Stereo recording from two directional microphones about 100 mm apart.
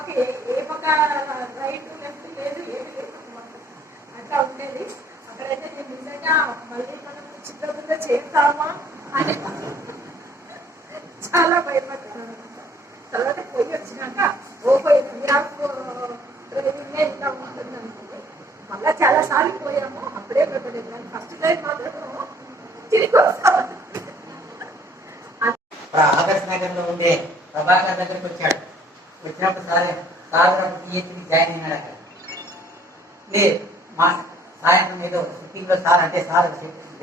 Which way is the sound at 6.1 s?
25° right (ahead or behind).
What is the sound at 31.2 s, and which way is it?
A man's voice, 30° right (ahead or behind).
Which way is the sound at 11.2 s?
30° right (ahead or behind).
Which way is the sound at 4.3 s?
25° right (ahead or behind).